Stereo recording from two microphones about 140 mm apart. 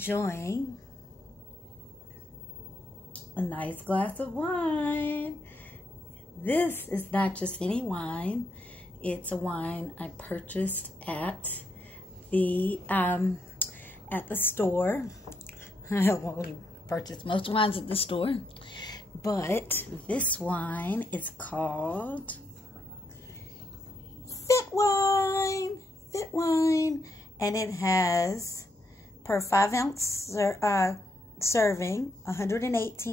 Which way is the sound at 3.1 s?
10° left (ahead or behind).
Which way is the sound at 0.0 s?
15° left (ahead or behind).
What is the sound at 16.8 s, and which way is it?
A woman's voice, 25° left (ahead or behind).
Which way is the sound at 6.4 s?
15° left (ahead or behind).